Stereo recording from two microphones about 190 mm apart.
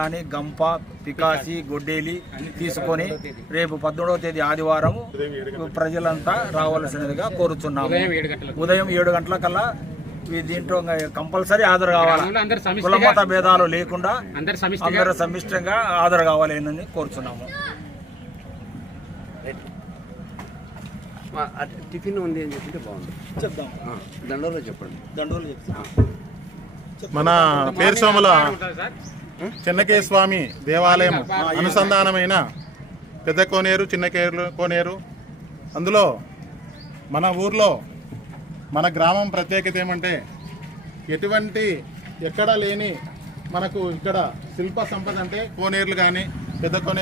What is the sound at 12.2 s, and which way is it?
A man's voice, 60° left (ahead or behind).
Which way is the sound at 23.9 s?
30° left (ahead or behind).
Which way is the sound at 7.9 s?
55° left (ahead or behind).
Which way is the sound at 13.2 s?
5° right (ahead or behind).